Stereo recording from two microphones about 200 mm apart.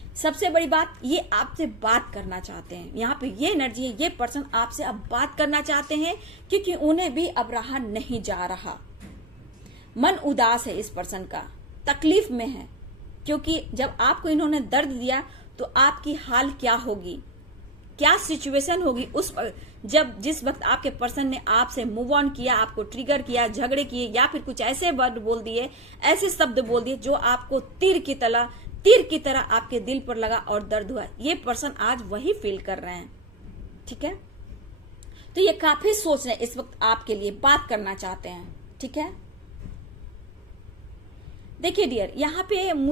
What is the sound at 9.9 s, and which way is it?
A woman's voice, 25° right (ahead or behind).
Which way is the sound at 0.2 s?
25° right (ahead or behind).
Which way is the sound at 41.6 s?
25° right (ahead or behind).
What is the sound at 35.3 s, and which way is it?
A woman's voice, 30° right (ahead or behind).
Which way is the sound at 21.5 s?
30° right (ahead or behind).